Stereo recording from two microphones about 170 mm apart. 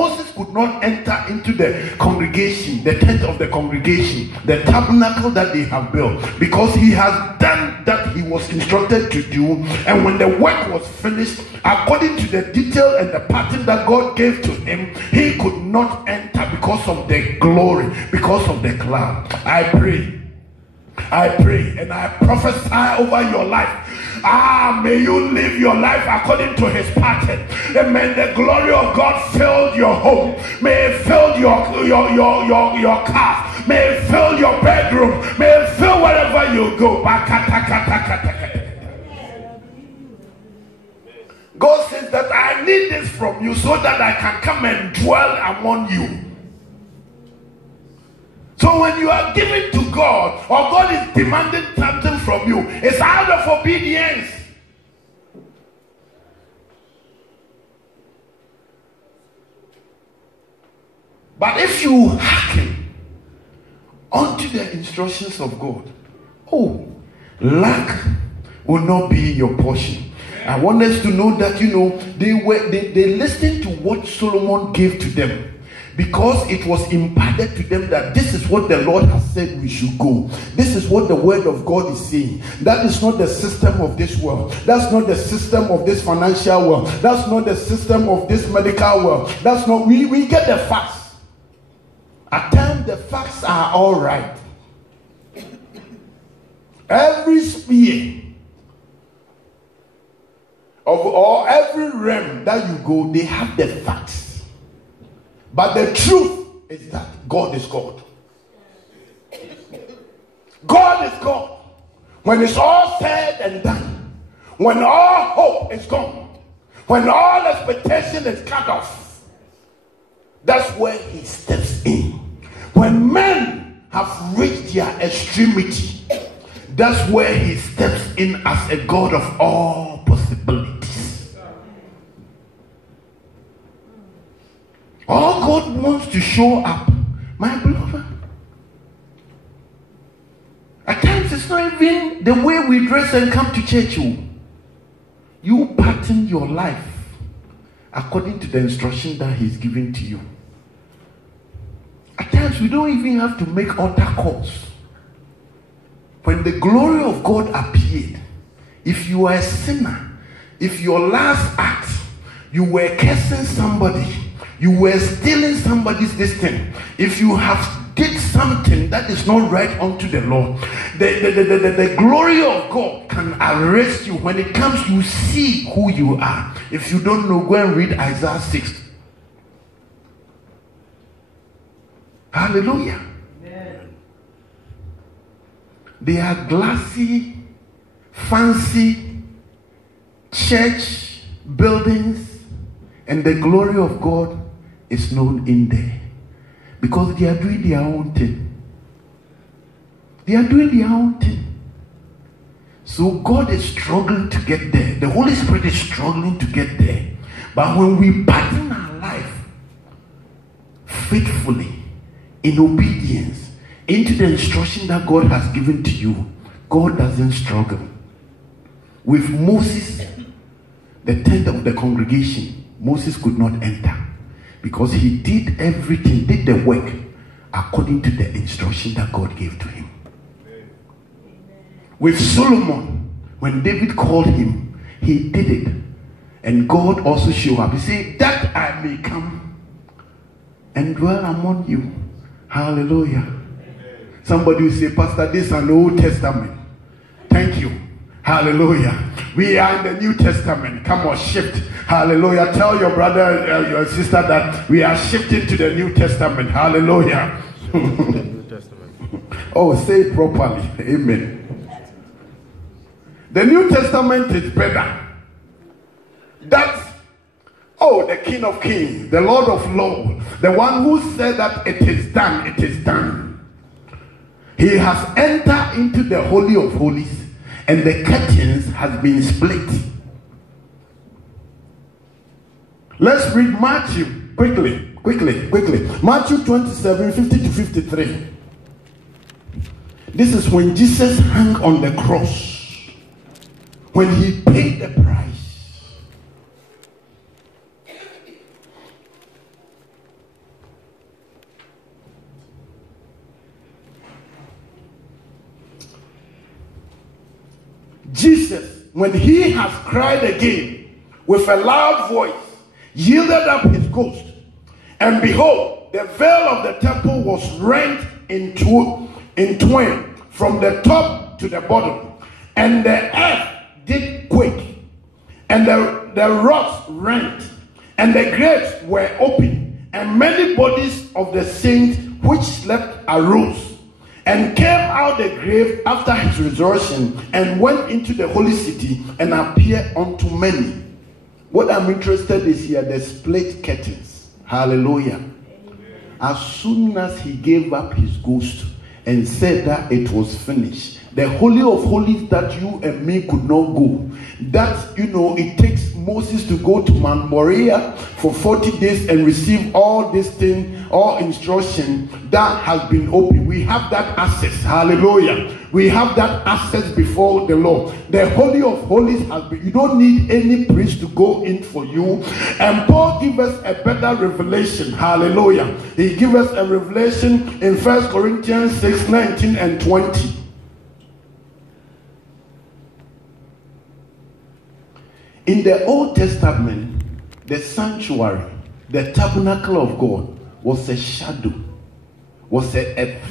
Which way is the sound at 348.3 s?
10° left (ahead or behind).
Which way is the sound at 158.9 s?
15° left (ahead or behind).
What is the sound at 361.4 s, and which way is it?
Music, 10° left (ahead or behind).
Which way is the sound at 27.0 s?
15° left (ahead or behind).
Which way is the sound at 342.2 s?
15° left (ahead or behind).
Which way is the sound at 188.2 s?
10° left (ahead or behind).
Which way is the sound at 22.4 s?
15° left (ahead or behind).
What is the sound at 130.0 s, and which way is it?
Beatboxing, 15° left (ahead or behind).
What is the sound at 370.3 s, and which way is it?
Music, 10° left (ahead or behind).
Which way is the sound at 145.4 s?
15° left (ahead or behind).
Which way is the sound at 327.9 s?
15° left (ahead or behind).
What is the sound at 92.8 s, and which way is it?
Music, 15° left (ahead or behind).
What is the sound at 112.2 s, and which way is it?
A man's voice, 15° left (ahead or behind).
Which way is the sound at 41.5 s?
15° left (ahead or behind).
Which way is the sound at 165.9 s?
10° left (ahead or behind).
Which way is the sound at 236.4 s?
10° left (ahead or behind).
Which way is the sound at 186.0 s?
10° left (ahead or behind).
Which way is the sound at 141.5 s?
15° left (ahead or behind).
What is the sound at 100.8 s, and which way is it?
A man's voice, 15° left (ahead or behind).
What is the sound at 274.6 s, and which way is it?
A man's voice, 10° left (ahead or behind).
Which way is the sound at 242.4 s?
15° left (ahead or behind).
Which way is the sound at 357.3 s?
15° left (ahead or behind).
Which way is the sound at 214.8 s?
15° left (ahead or behind).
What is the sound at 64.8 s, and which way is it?
A man's voice, 10° left (ahead or behind).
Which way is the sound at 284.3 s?
15° left (ahead or behind).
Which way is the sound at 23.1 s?
15° left (ahead or behind).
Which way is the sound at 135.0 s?
10° left (ahead or behind).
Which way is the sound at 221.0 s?
10° left (ahead or behind).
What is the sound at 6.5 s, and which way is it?
Speech, 15° left (ahead or behind).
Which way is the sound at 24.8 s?
15° left (ahead or behind).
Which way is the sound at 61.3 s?
15° left (ahead or behind).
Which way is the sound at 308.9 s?
15° left (ahead or behind).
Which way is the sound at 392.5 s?
10° left (ahead or behind).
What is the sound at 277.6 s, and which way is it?
Speech, 15° left (ahead or behind).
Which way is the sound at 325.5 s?
15° left (ahead or behind).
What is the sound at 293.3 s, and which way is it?
Squish, 5° left (ahead or behind).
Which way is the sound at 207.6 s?
15° left (ahead or behind).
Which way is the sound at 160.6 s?
10° left (ahead or behind).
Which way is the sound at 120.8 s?
15° left (ahead or behind).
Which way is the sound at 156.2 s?
15° left (ahead or behind).